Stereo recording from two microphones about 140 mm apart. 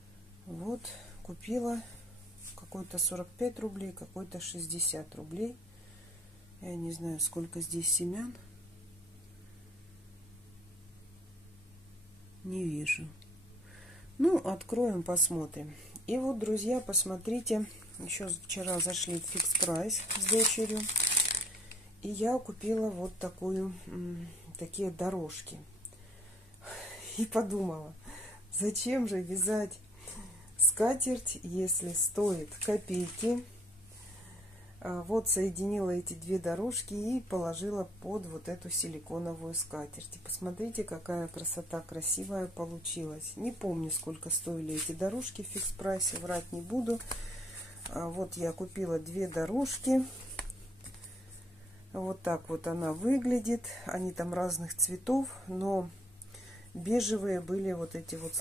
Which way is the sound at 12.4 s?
Centre (ahead or behind).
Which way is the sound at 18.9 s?
Centre (ahead or behind).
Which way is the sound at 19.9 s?
55° left (ahead or behind).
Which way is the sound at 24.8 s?
5° right (ahead or behind).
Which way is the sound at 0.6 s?
Centre (ahead or behind).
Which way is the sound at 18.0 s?
25° left (ahead or behind).